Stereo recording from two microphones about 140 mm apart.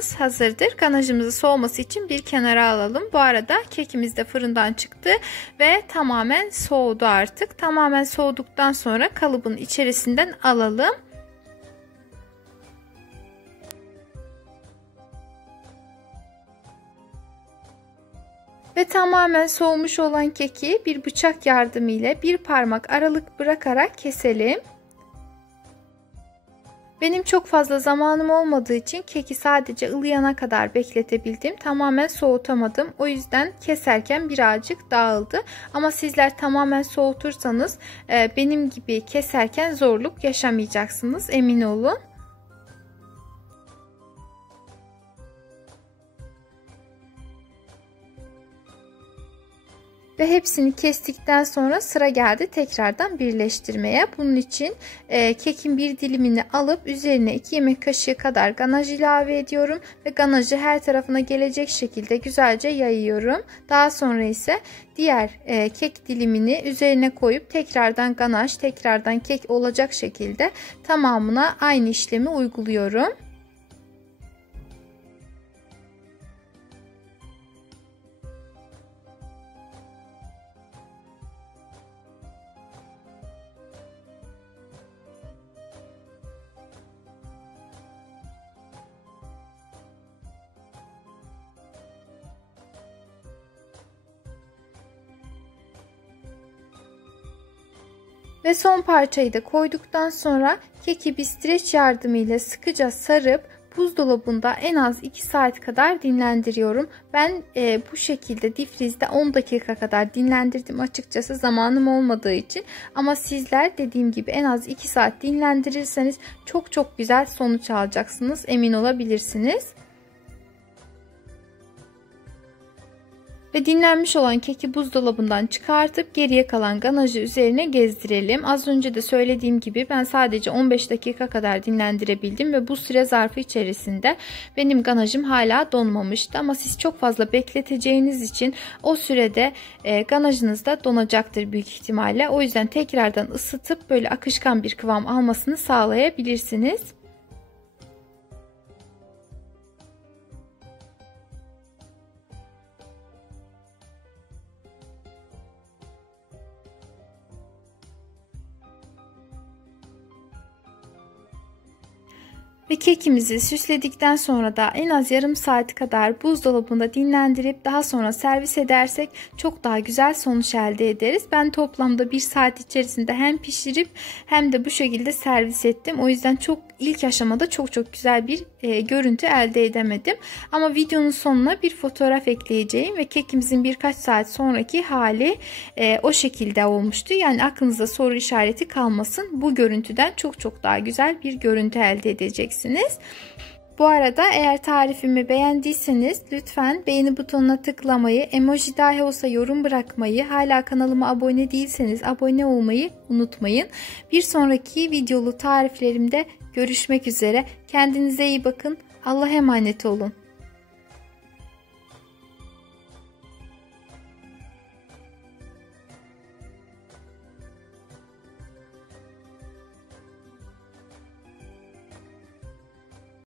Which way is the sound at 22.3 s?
15° left (ahead or behind).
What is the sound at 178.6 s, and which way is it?
Speech, 20° left (ahead or behind).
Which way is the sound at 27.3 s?
10° left (ahead or behind).